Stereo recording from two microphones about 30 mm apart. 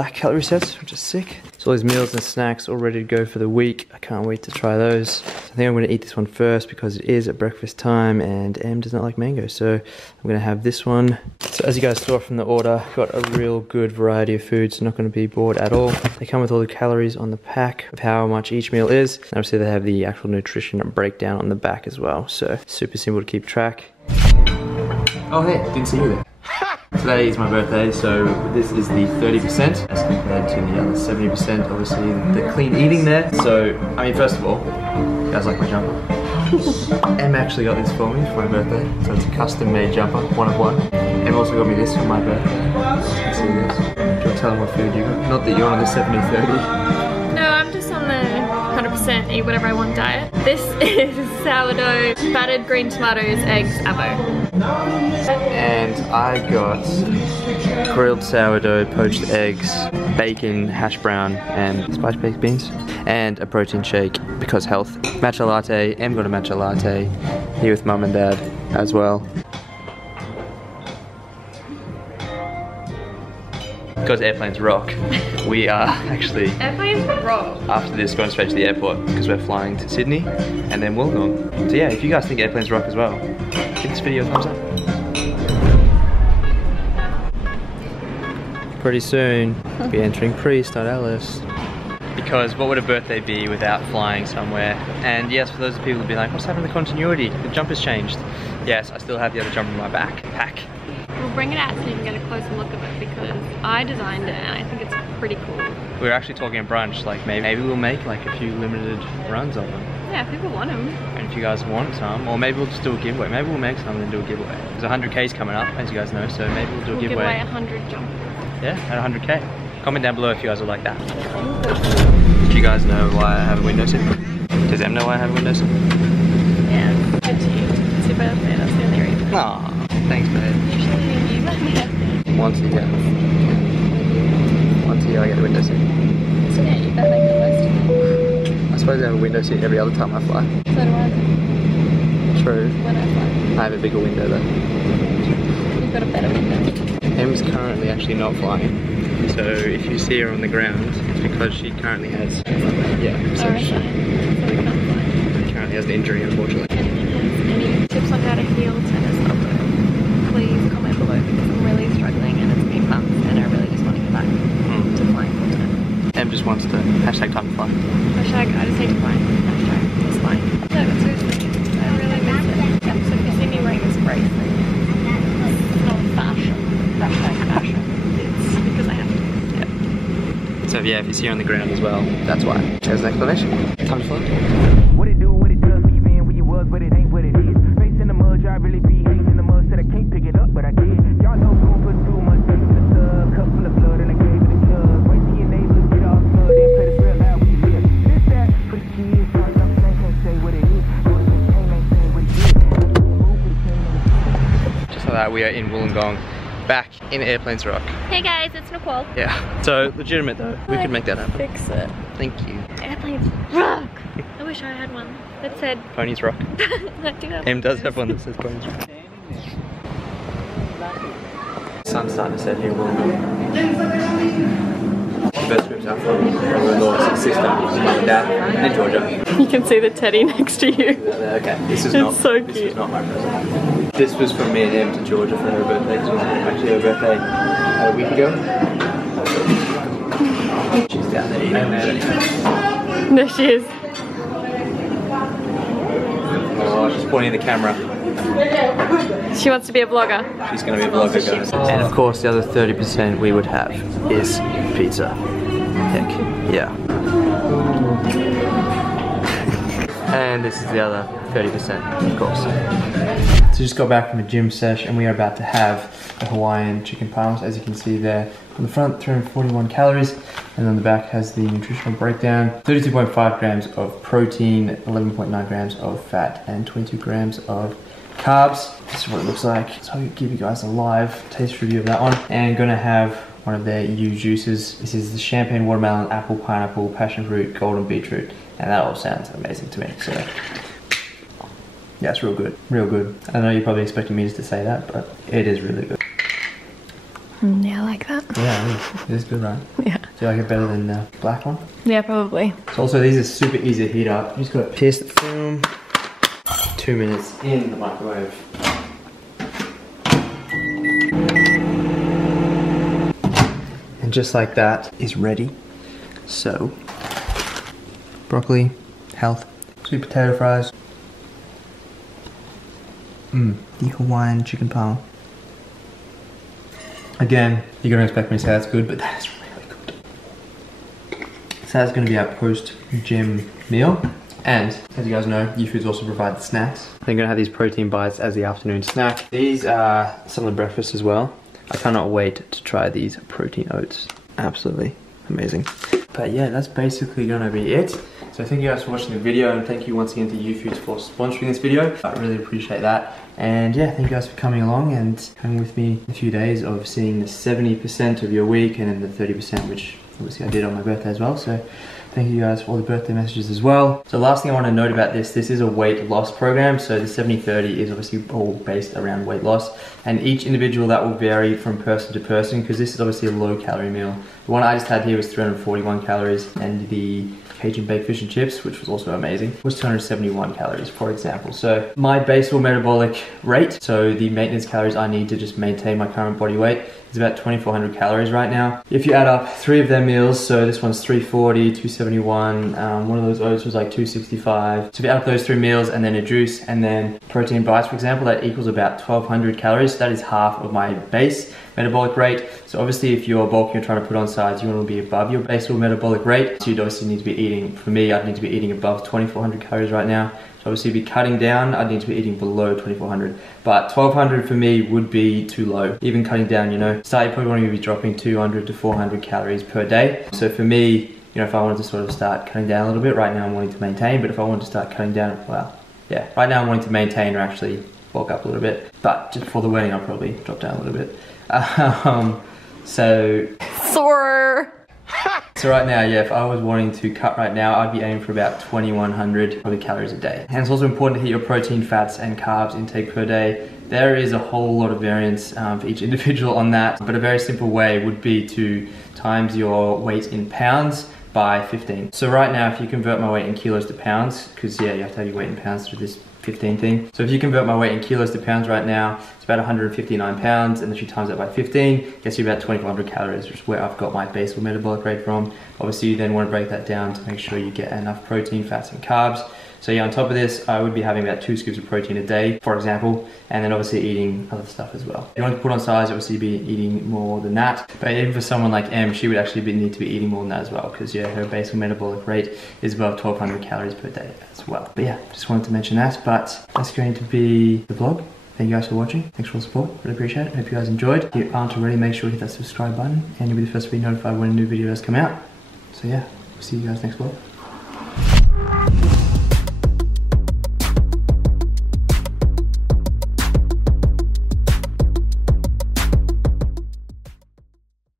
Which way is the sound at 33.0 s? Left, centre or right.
Centre.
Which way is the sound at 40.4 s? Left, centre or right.
Centre.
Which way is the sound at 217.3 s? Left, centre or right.
Left.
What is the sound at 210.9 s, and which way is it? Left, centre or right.
A man's voice, centre.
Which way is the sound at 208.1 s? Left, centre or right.
Left.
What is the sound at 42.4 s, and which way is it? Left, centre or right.
Music, centre.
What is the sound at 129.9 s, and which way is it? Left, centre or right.
Speech, centre.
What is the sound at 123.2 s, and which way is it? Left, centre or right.
Speech, centre.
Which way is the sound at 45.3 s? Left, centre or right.
Centre.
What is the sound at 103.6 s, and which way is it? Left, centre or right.
Speech, centre.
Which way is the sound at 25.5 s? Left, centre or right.
Centre.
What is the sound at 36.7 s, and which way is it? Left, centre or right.
Speech, centre.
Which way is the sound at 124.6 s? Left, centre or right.
Right.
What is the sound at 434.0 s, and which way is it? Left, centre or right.
A woman's voice, centre.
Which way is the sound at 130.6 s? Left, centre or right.
Centre.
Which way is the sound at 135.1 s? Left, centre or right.
Centre.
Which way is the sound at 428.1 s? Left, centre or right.
Left.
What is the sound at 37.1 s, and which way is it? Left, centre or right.
Speech, centre.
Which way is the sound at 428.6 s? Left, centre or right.
Centre.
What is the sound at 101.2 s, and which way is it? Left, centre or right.
Speech, centre.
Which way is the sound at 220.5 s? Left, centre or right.
Centre.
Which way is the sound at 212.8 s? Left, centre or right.
Centre.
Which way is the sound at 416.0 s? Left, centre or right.
Centre.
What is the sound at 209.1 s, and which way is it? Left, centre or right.
A man's voice, centre.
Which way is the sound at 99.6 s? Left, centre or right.
Centre.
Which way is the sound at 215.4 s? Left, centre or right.
Left.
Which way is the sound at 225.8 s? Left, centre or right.
Centre.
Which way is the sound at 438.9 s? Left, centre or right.
Centre.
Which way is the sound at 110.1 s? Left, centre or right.
Centre.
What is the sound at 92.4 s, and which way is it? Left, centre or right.
Speech, centre.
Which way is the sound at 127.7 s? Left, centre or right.
Centre.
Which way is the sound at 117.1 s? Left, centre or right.
Centre.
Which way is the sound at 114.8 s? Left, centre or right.
Centre.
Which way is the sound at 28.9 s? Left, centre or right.
Centre.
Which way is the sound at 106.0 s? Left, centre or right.
Centre.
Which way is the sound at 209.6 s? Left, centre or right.
Centre.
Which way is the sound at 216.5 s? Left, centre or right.
Left.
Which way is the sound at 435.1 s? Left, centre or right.
Centre.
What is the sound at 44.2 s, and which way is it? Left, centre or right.
Speech, centre.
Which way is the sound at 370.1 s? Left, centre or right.
Centre.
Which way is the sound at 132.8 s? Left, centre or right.
Centre.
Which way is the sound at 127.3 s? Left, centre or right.
Centre.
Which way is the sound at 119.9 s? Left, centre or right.
Centre.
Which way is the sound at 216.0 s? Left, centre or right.
Centre.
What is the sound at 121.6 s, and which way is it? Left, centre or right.
Vehicle, centre.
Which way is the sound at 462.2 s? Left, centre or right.
Centre.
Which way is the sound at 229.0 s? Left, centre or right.
Centre.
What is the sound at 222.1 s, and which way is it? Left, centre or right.
A man's voice, centre.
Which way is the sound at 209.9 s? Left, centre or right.
Left.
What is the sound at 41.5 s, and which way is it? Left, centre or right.
Speech, centre.